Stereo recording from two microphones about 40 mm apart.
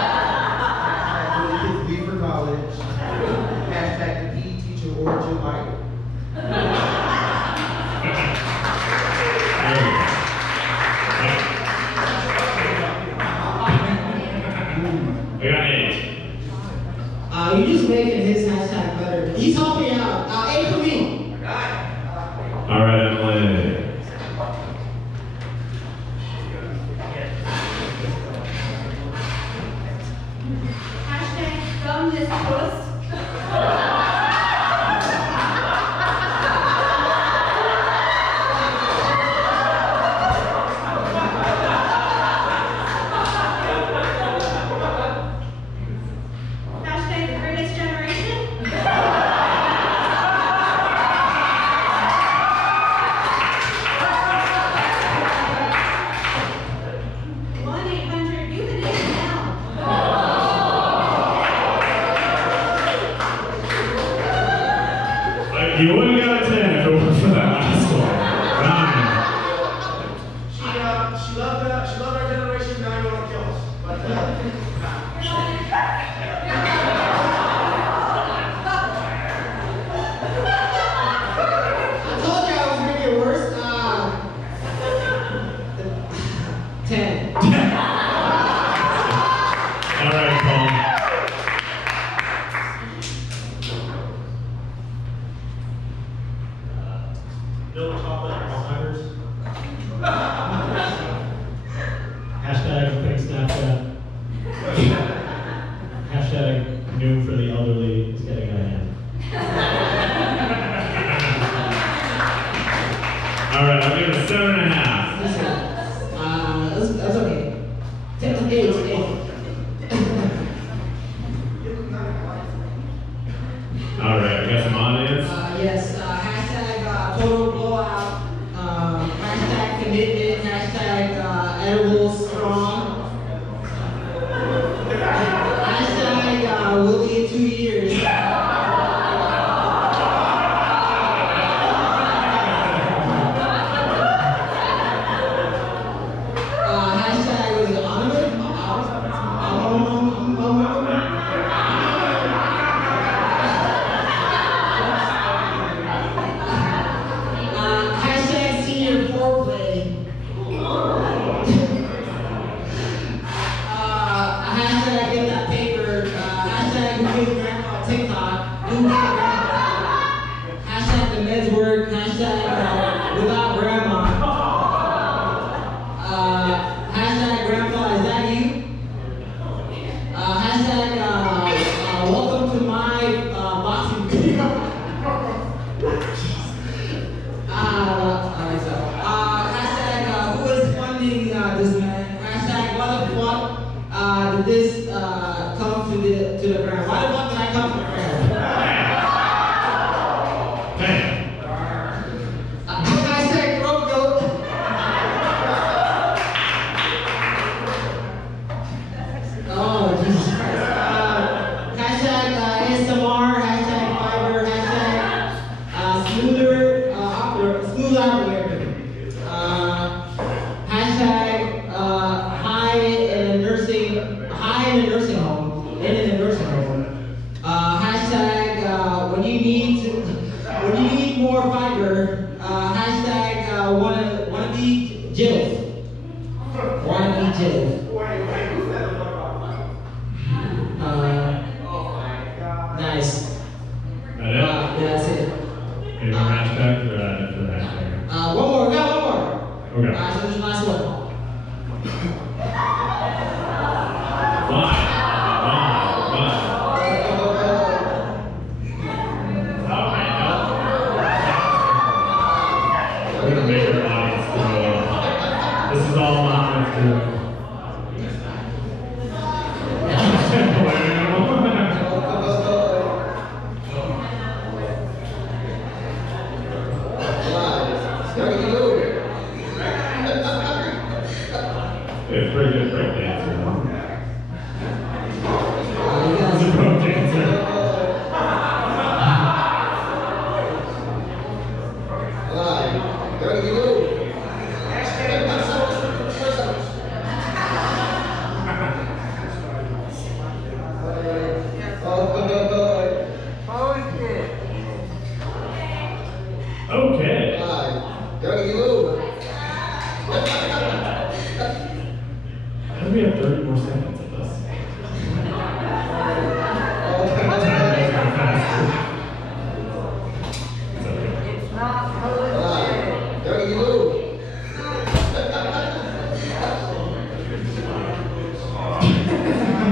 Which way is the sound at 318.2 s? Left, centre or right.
Right.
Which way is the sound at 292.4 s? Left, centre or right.
Right.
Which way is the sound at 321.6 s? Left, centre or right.
Right.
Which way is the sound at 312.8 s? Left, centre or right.
Right.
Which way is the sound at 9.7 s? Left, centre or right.
Right.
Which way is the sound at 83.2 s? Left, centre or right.
Right.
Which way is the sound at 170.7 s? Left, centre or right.
Right.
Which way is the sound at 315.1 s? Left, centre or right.
Right.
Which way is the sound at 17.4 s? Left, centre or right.
Right.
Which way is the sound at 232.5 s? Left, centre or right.
Right.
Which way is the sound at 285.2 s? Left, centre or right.
Right.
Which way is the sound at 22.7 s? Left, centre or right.
Right.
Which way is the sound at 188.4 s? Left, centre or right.
Right.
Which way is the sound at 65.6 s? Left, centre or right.
Right.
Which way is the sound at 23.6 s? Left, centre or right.
Right.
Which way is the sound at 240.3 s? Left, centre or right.
Right.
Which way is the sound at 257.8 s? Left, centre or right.
Right.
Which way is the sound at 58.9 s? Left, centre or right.
Right.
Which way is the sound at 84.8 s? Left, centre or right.
Right.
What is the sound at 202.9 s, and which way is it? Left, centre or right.
Music, right.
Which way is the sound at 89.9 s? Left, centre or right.
Right.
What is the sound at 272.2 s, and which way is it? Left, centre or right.
Music, right.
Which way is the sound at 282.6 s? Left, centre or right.
Right.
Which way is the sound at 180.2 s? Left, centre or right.
Right.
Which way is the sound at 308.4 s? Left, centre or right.
Right.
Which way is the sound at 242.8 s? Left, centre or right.
Right.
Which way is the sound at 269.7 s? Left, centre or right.
Right.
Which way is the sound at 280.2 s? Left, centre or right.
Right.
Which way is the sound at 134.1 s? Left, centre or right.
Right.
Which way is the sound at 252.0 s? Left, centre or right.
Right.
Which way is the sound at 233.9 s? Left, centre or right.
Right.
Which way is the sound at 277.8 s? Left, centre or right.
Right.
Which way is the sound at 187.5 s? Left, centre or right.
Right.